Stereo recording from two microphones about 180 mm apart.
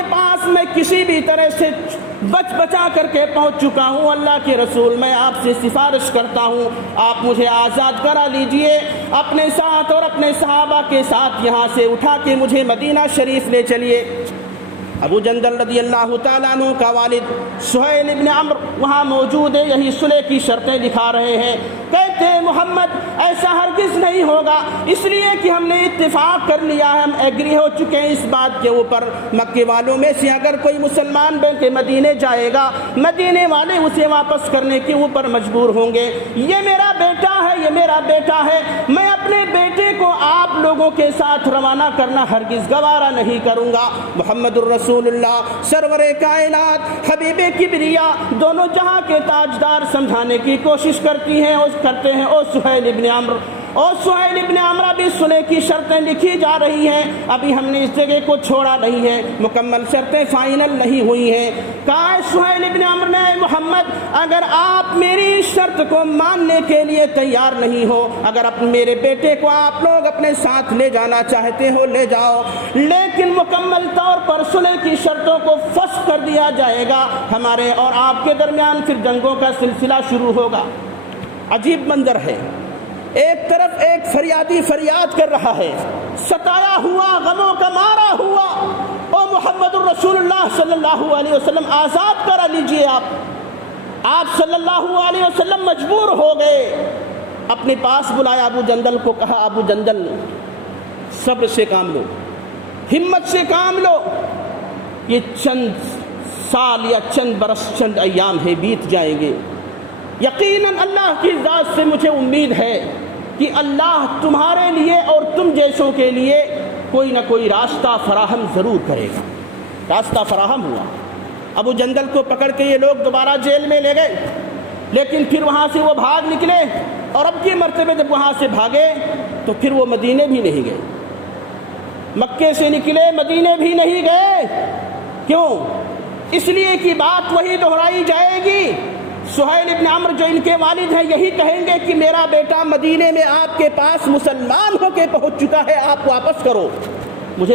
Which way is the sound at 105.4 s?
40° right (ahead or behind).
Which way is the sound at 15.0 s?
55° right (ahead or behind).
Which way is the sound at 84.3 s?
60° right (ahead or behind).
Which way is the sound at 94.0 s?
40° right (ahead or behind).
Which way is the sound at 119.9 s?
45° right (ahead or behind).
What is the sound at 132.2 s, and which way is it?
A man's voice, 45° right (ahead or behind).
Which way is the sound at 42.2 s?
45° right (ahead or behind).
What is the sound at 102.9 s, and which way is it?
A man's voice, 40° right (ahead or behind).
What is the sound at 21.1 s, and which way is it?
A man's voice, 40° right (ahead or behind).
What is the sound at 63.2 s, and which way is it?
A man's voice, 45° right (ahead or behind).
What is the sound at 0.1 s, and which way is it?
A man's voice, 50° right (ahead or behind).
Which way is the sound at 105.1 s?
40° right (ahead or behind).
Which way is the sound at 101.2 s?
50° right (ahead or behind).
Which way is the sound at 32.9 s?
45° right (ahead or behind).